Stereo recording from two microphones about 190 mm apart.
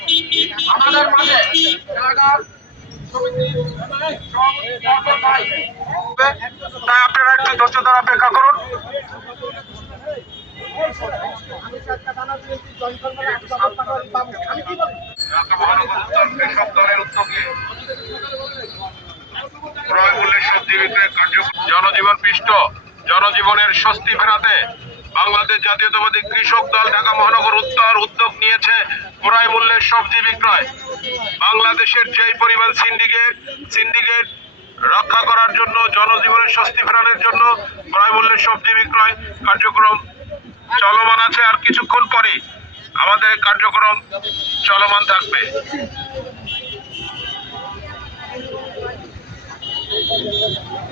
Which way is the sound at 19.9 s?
55° left (ahead or behind).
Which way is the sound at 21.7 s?
5° left (ahead or behind).